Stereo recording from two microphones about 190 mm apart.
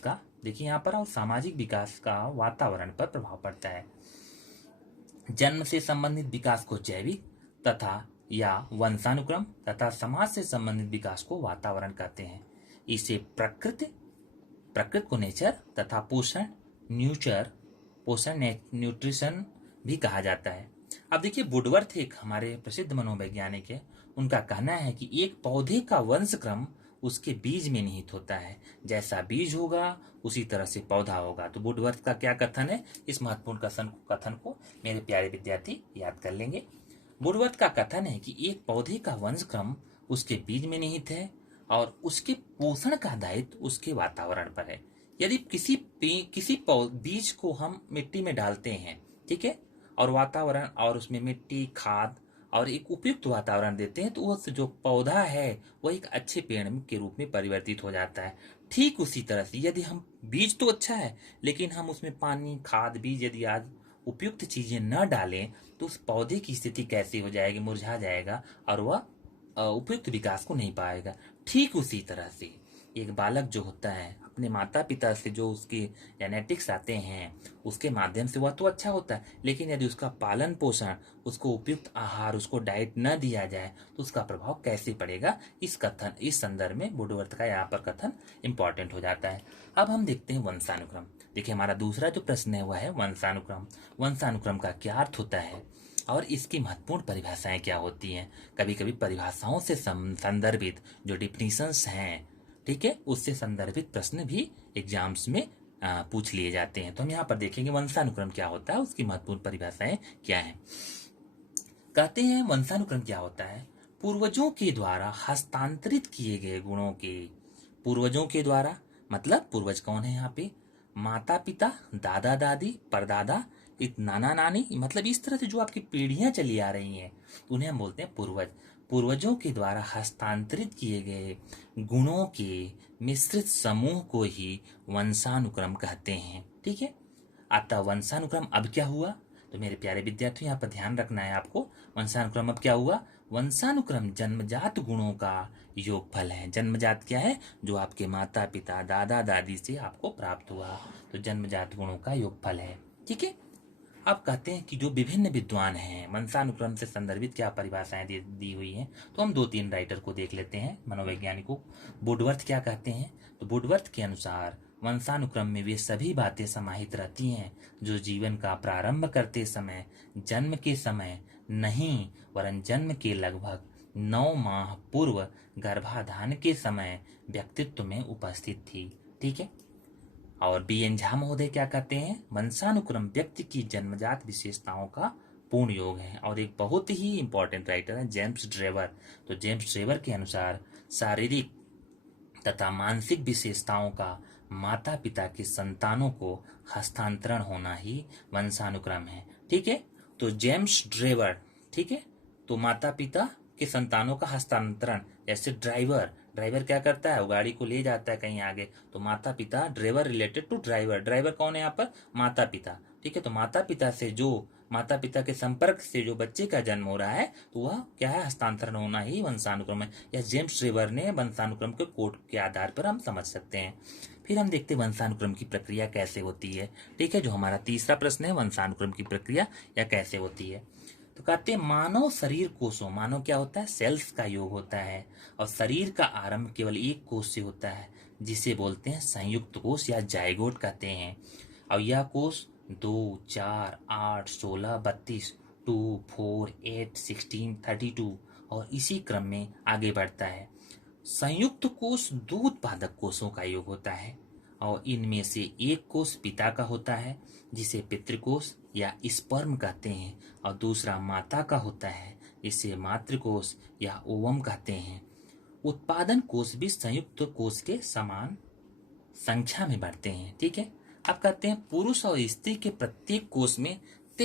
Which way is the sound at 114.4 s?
60° left (ahead or behind).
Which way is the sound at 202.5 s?
65° left (ahead or behind).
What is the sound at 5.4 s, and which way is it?
Speech, 60° left (ahead or behind).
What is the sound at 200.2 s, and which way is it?
Speech, 70° left (ahead or behind).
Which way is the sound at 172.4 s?
60° left (ahead or behind).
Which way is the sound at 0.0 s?
60° left (ahead or behind).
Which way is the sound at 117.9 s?
60° left (ahead or behind).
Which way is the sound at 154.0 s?
65° left (ahead or behind).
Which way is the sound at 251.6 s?
70° left (ahead or behind).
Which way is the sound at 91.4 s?
60° left (ahead or behind).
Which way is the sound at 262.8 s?
65° left (ahead or behind).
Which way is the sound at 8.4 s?
60° left (ahead or behind).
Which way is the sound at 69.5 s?
65° left (ahead or behind).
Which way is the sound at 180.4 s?
65° left (ahead or behind).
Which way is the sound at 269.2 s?
65° left (ahead or behind).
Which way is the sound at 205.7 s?
65° left (ahead or behind).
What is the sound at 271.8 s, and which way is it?
Speech, 60° left (ahead or behind).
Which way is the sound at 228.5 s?
60° left (ahead or behind).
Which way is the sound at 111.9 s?
70° left (ahead or behind).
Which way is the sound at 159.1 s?
70° left (ahead or behind).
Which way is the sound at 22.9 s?
60° left (ahead or behind).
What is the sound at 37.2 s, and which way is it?
A man's voice, 65° left (ahead or behind).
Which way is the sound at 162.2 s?
65° left (ahead or behind).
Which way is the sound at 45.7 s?
65° left (ahead or behind).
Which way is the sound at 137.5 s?
65° left (ahead or behind).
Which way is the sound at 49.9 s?
65° left (ahead or behind).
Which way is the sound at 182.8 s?
65° left (ahead or behind).